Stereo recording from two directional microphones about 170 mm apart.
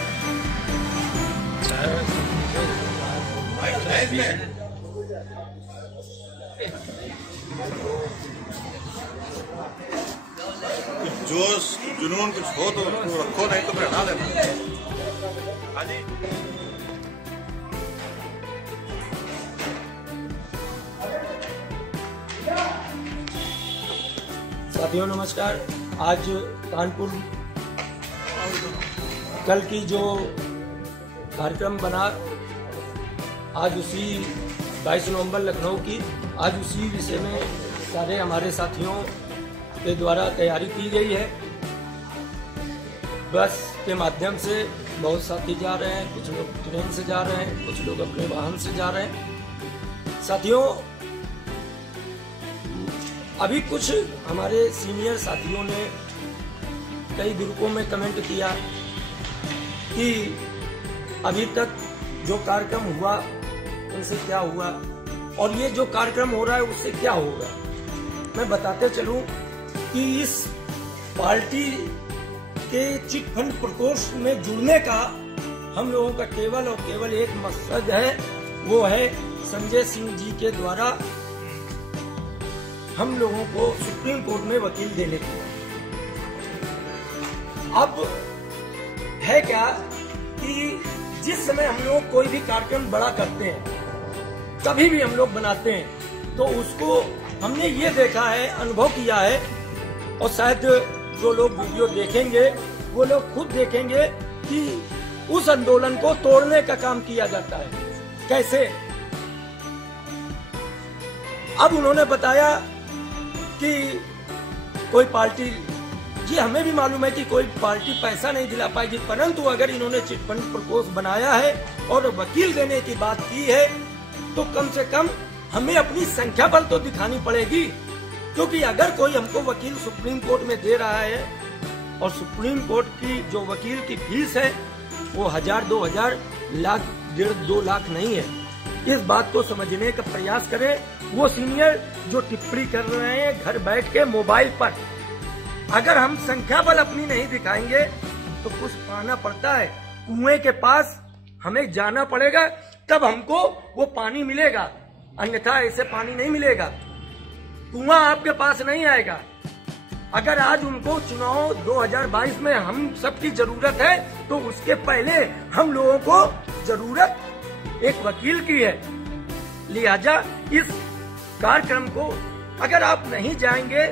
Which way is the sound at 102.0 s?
Centre (ahead or behind).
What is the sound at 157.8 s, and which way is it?
Speech, 5° left (ahead or behind).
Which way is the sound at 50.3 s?
Centre (ahead or behind).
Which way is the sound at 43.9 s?
Centre (ahead or behind).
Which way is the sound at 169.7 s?
Centre (ahead or behind).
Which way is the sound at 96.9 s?
Centre (ahead or behind).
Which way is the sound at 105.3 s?
Centre (ahead or behind).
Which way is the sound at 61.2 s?
5° right (ahead or behind).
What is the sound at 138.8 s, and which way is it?
Speech, 10° left (ahead or behind).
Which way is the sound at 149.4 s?
25° left (ahead or behind).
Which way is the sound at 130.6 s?
Centre (ahead or behind).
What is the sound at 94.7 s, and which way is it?
A man's voice, 10° left (ahead or behind).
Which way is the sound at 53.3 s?
Centre (ahead or behind).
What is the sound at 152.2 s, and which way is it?
Speech, 10° left (ahead or behind).